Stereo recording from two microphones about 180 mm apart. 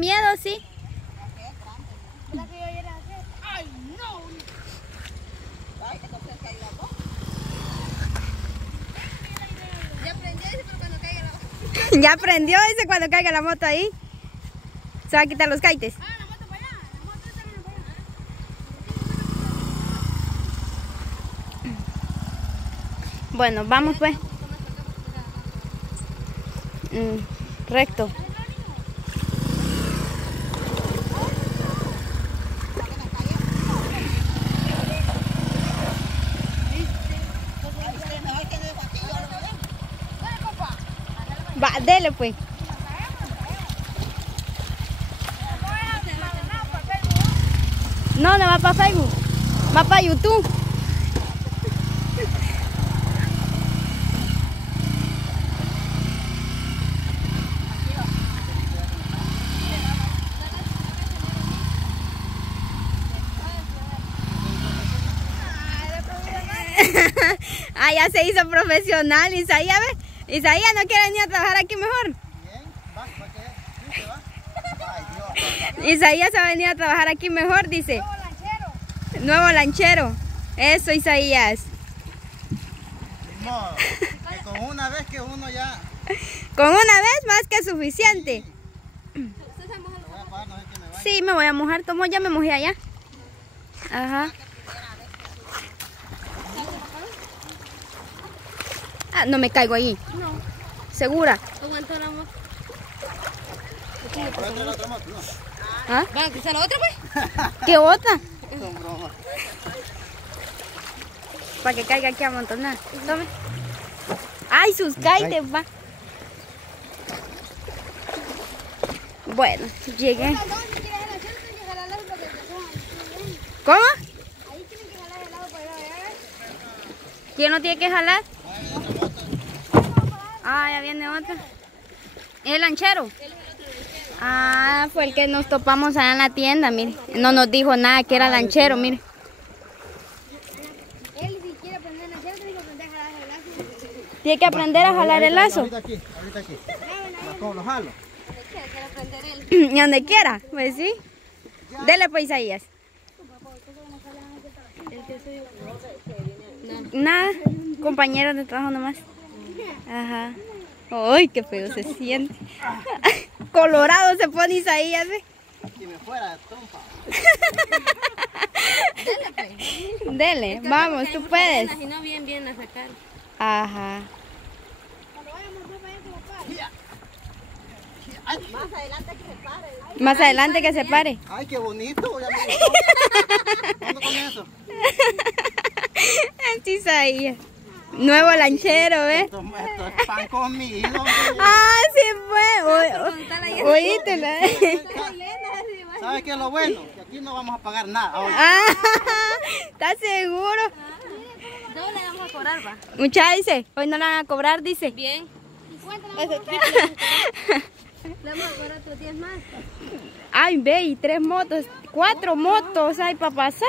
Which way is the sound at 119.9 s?
10° right (ahead or behind).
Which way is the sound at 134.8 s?
35° right (ahead or behind).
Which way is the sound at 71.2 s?
Centre (ahead or behind).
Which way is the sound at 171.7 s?
70° left (ahead or behind).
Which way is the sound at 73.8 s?
5° right (ahead or behind).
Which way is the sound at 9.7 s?
10° right (ahead or behind).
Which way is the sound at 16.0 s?
90° right.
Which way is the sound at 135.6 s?
15° right (ahead or behind).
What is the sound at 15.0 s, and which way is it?
A woman's voice, 10° right (ahead or behind).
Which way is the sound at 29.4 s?
15° right (ahead or behind).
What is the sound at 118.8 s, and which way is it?
Rowboat, 10° right (ahead or behind).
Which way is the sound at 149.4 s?
10° right (ahead or behind).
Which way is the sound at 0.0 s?
5° right (ahead or behind).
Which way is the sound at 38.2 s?
40° right (ahead or behind).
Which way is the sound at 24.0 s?
5° right (ahead or behind).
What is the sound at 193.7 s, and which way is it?
A man's voice, centre (ahead or behind).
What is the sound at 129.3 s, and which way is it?
Vehicle, 35° right (ahead or behind).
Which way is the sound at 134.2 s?
10° right (ahead or behind).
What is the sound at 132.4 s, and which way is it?
Speech, 5° right (ahead or behind).